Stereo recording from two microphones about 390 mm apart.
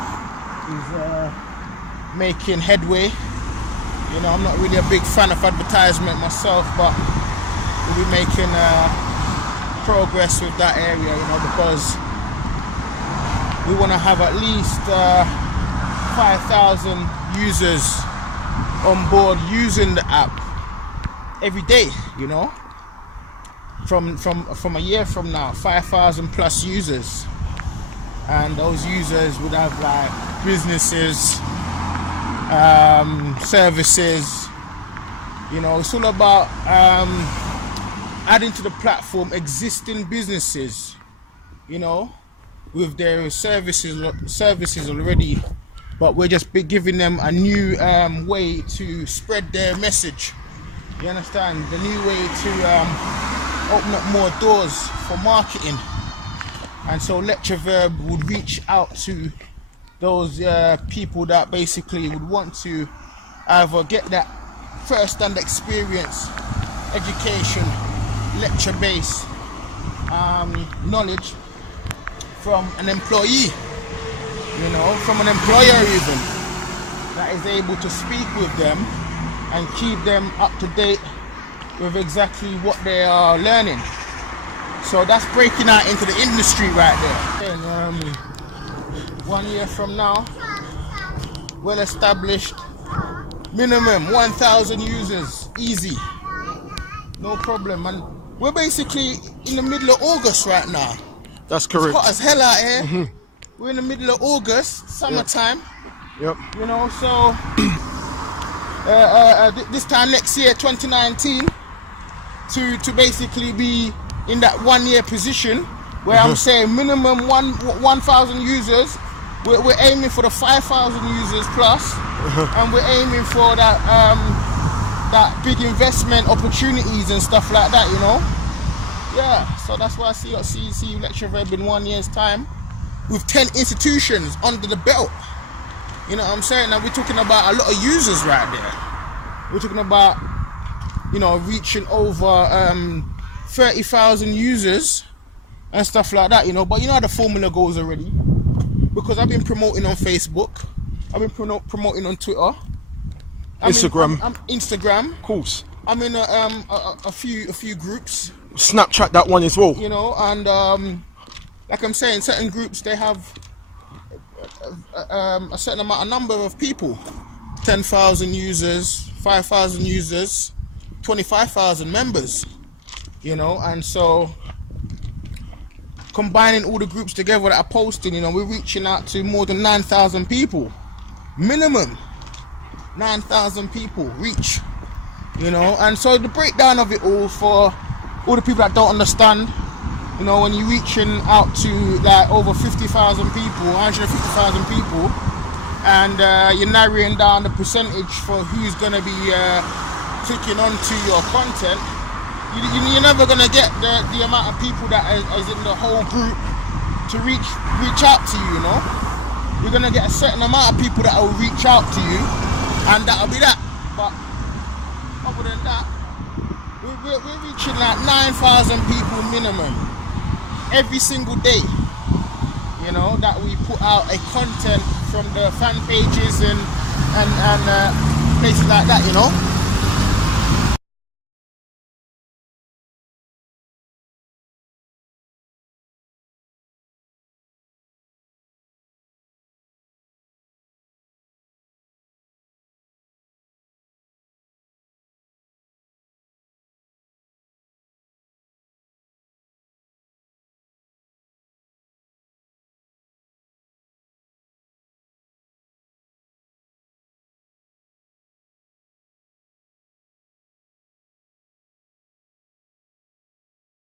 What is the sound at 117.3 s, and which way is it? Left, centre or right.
Speech, centre.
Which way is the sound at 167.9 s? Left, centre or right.
Left.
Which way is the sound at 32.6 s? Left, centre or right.
Left.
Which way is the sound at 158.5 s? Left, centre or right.
Centre.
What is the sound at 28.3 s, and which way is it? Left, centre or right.
Speech, left.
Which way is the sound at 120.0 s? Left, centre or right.
Left.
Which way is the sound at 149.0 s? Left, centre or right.
Left.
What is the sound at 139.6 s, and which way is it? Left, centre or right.
Speech, left.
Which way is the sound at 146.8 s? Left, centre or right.
Left.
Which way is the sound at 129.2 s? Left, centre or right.
Centre.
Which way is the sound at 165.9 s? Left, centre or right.
Left.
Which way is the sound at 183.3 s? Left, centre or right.
Left.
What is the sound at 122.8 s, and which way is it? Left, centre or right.
Speech, left.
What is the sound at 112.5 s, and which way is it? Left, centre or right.
Speech, left.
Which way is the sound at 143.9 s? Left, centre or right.
Left.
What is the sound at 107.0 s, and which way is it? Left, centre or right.
Speech, left.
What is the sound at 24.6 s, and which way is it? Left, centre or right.
Speech, left.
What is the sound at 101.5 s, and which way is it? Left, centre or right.
Speech, centre.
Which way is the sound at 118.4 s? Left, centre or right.
Left.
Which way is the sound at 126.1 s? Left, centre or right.
Left.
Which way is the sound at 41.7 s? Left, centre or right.
Left.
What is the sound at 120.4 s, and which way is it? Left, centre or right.
Speech, centre.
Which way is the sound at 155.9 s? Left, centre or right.
Left.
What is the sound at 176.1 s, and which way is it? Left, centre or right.
Speech, left.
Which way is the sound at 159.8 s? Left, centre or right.
Left.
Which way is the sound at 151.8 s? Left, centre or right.
Left.